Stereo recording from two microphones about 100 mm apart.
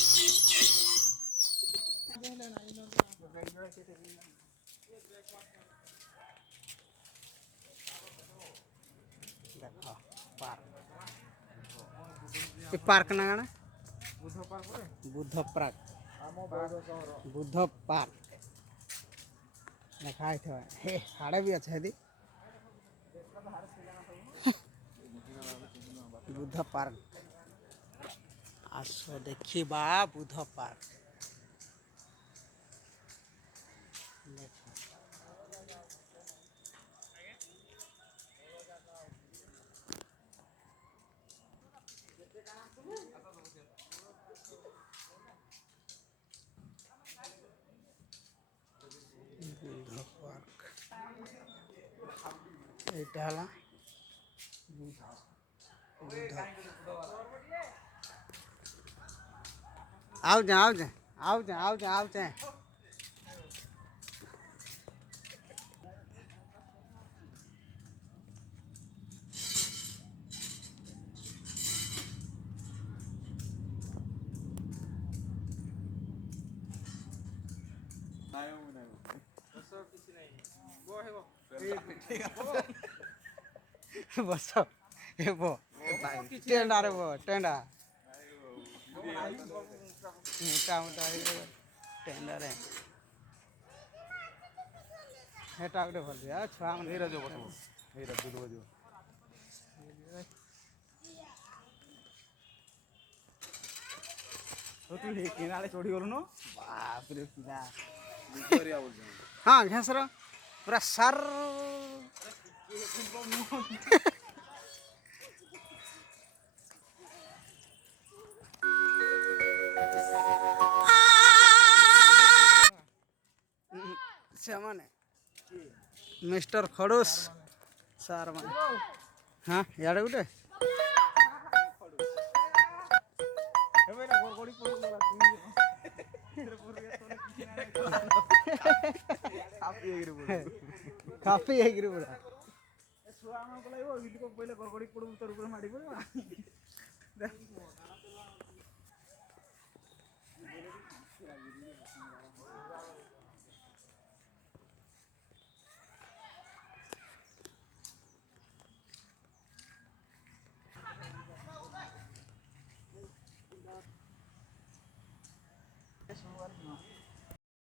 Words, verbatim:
park ना गाना Buddha park Buddha park Buddha park लिखा है हे हाड़े भी अच्छा है दी बुद्ध पार्क आसो देखी बा बुद्ध पार्क बुद्ध पार्क एटा हला बुद्ध बुद्ध आओ जा आओ जा आओ जा आओ जा आओ जा बस ये वो टेंडा रे वो टेंडा मोटा मोटा टेंडा रे हेटा गोटे भल दिया छुआ मन हेरा जो बसबो हेरा दूध बजो तो तू हे किनारे चढ़ी गलु न बाप रे किना बिकरिया बोल हां घासर पूरा सर से मिस्टर खड़ूस सार मान हाँ यार गोटे काफी है गिरी पूरा छुआ मान को लागो इली को पहिले गरगडी पडू तर ऊपर माडी पडबा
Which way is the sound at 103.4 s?
15° left (ahead or behind).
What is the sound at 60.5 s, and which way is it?
Speech, 15° left (ahead or behind).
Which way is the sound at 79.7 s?
25° left (ahead or behind).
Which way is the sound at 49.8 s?
Centre (ahead or behind).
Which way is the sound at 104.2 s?
15° left (ahead or behind).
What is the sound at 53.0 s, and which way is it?
Speech, 20° left (ahead or behind).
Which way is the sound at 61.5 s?
25° left (ahead or behind).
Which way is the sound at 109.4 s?
15° right (ahead or behind).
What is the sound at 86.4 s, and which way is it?
Speech, 10° left (ahead or behind).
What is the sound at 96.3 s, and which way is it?
Speech, 20° right (ahead or behind).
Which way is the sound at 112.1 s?
35° right (ahead or behind).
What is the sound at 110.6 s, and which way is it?
Speech, 5° right (ahead or behind).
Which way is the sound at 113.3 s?
Centre (ahead or behind).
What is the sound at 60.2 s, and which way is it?
A man's voice, 5° left (ahead or behind).